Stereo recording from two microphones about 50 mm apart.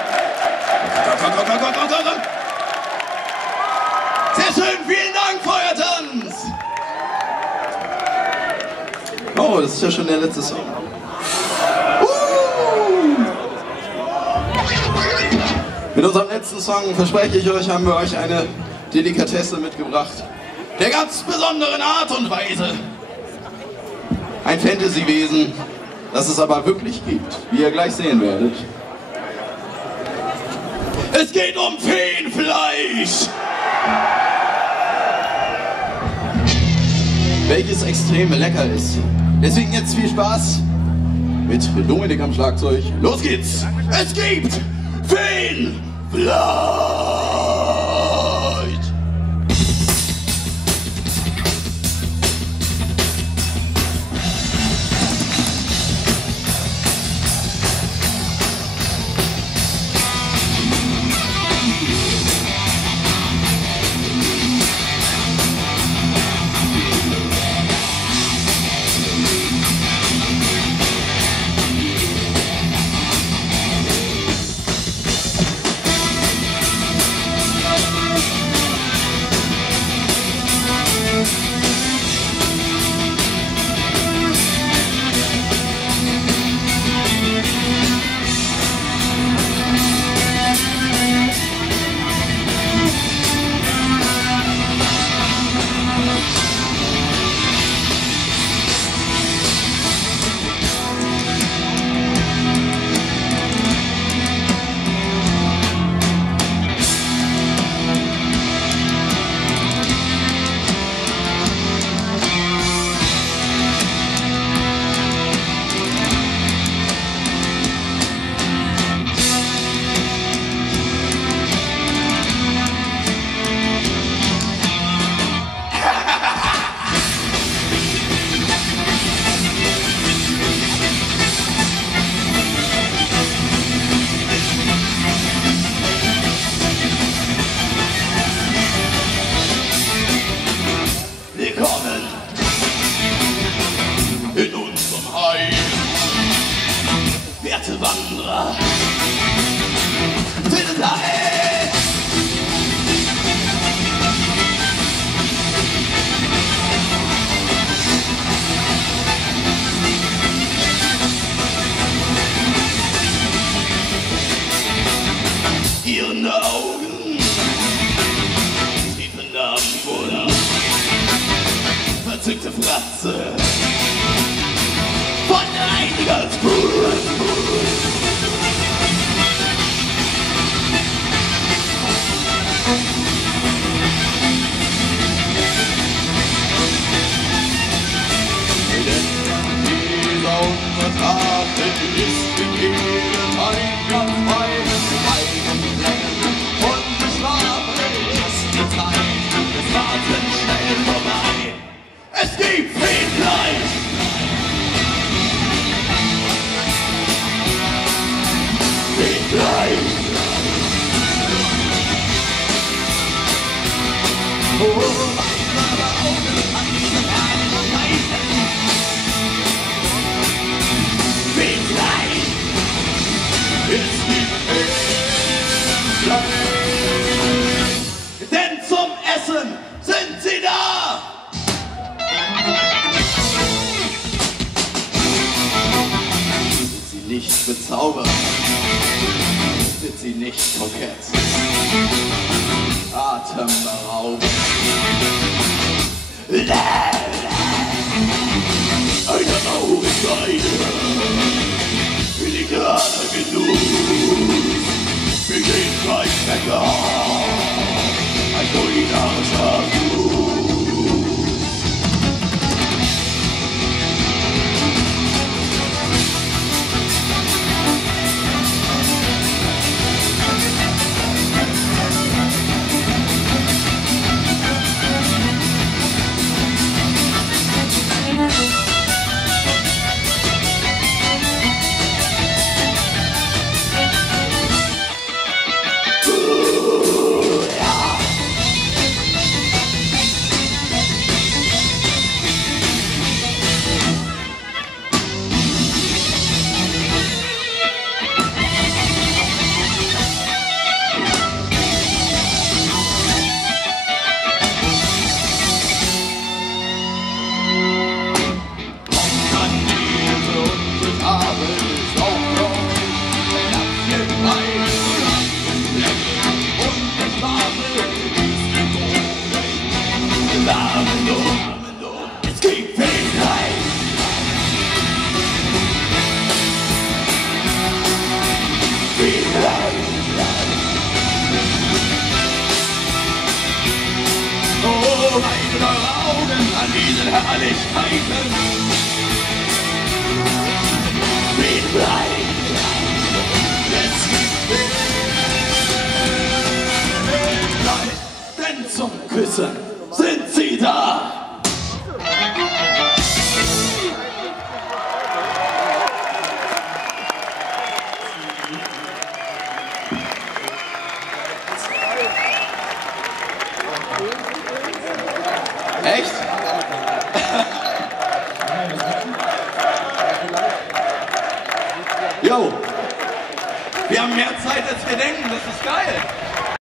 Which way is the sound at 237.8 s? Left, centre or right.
Centre.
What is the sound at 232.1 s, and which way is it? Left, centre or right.
Music, centre.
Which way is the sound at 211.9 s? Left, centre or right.
Centre.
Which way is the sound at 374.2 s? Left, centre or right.
Centre.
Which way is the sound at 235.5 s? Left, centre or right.
Centre.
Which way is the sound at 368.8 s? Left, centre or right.
Left.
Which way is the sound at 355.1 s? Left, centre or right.
Centre.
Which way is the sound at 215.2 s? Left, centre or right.
Centre.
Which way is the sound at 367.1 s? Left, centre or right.
Centre.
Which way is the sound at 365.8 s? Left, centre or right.
Centre.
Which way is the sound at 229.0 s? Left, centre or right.
Centre.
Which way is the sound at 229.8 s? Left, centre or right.
Centre.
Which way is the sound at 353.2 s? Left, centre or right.
Centre.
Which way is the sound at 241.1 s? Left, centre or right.
Centre.